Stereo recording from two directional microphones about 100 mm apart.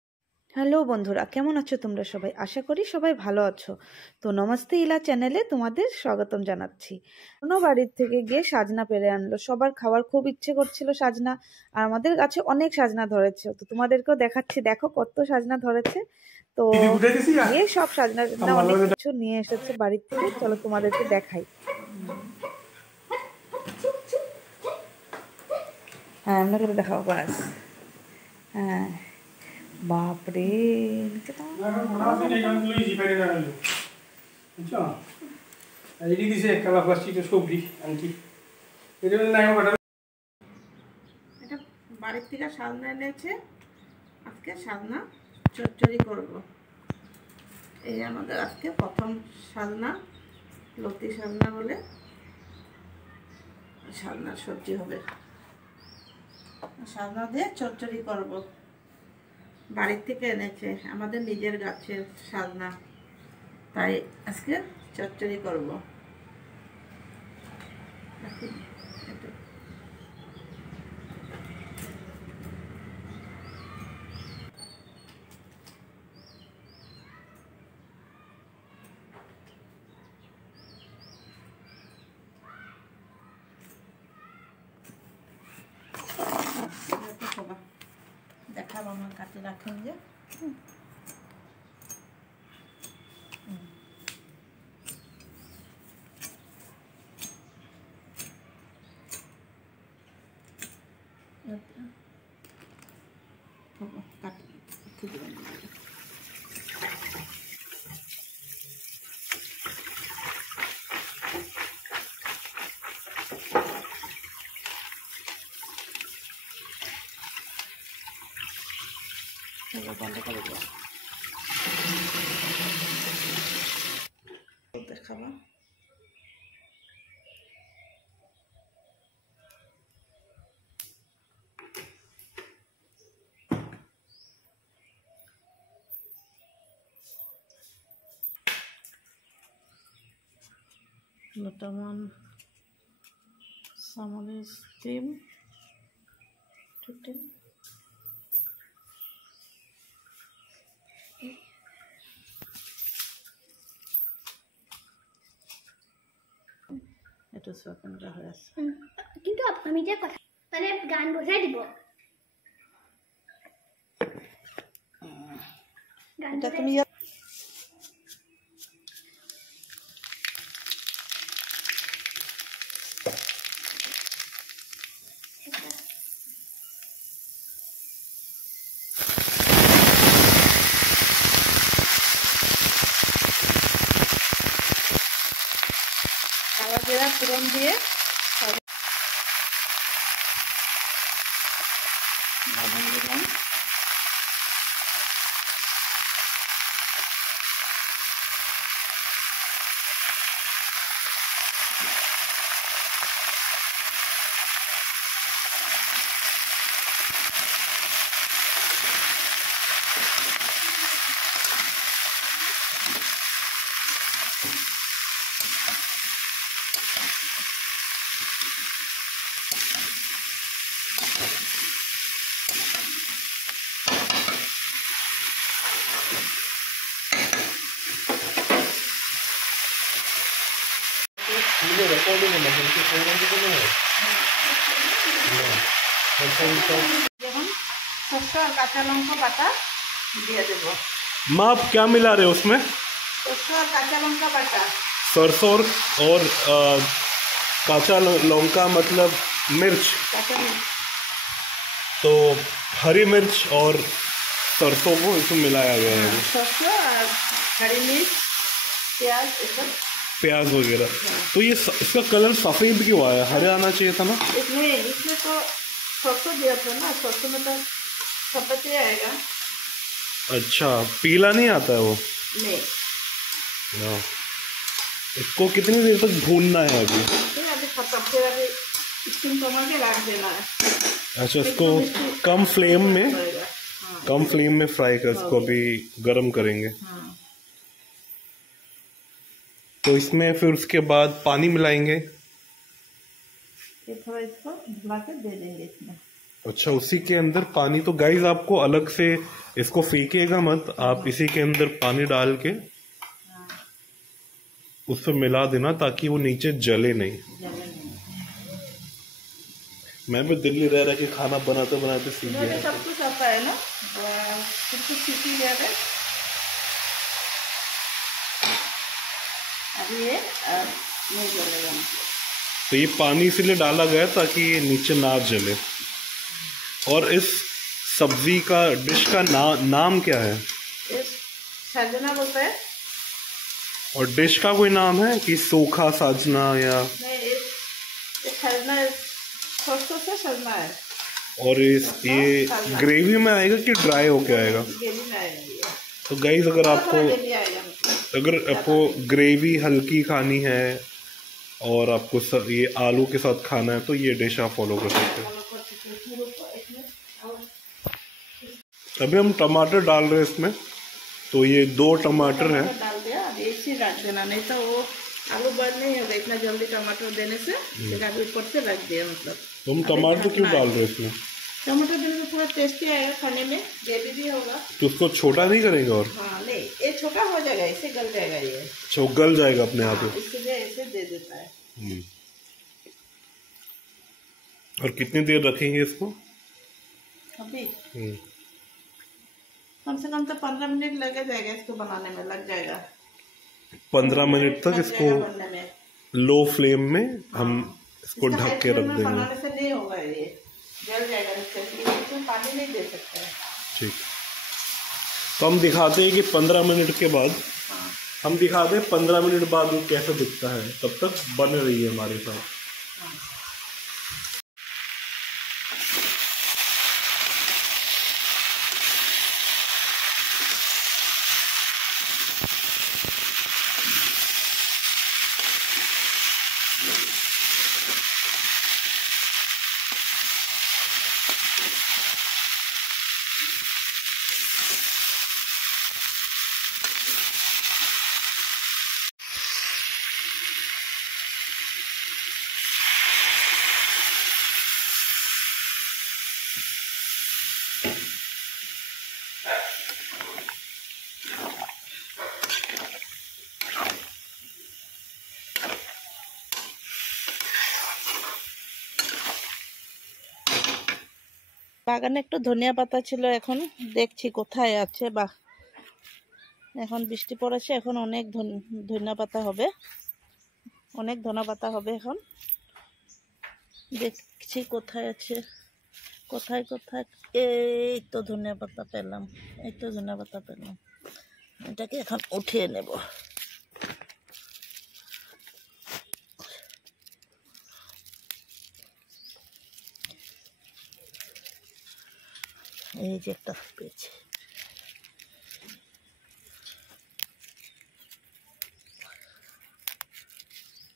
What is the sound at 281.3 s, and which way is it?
Sizzle, 60° left (ahead or behind).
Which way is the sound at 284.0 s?
45° left (ahead or behind).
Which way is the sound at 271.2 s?
20° left (ahead or behind).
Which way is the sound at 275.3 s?
20° left (ahead or behind).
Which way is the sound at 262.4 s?
55° left (ahead or behind).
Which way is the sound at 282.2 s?
50° left (ahead or behind).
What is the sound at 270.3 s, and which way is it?
Speech, centre (ahead or behind).